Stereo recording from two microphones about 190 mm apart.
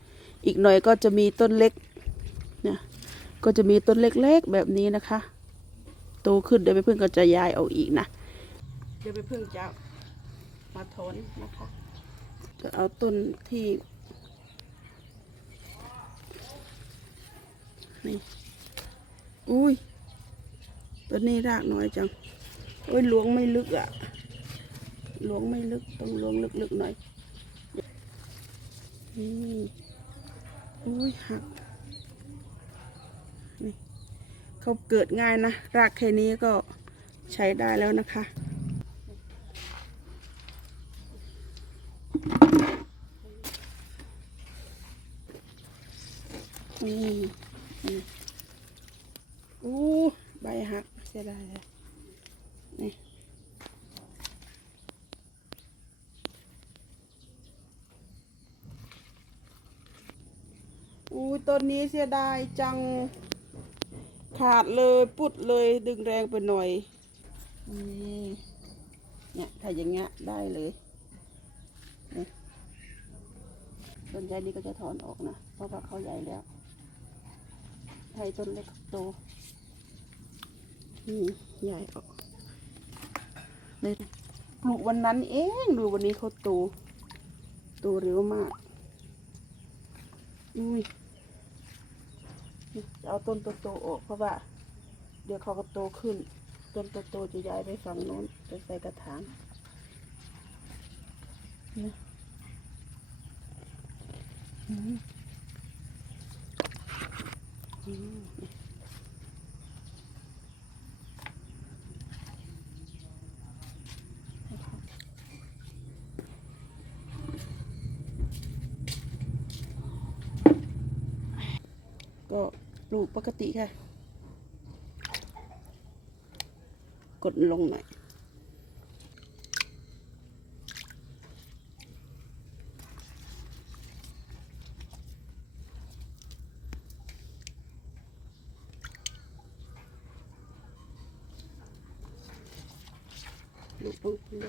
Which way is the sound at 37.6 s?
55° right (ahead or behind).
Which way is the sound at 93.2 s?
5° right (ahead or behind).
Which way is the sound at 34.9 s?
90° right.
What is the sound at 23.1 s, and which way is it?
Speech, 45° right (ahead or behind).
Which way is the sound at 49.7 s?
45° right (ahead or behind).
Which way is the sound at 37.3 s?
75° right (ahead or behind).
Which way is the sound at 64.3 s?
35° right (ahead or behind).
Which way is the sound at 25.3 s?
45° right (ahead or behind).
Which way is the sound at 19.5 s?
60° right (ahead or behind).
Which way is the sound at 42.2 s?
35° right (ahead or behind).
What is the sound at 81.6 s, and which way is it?
Child singing, 20° right (ahead or behind).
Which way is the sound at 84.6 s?
15° right (ahead or behind).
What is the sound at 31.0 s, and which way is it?
Speech, 60° right (ahead or behind).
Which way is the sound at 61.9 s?
20° right (ahead or behind).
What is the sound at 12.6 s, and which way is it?
Speech, 60° right (ahead or behind).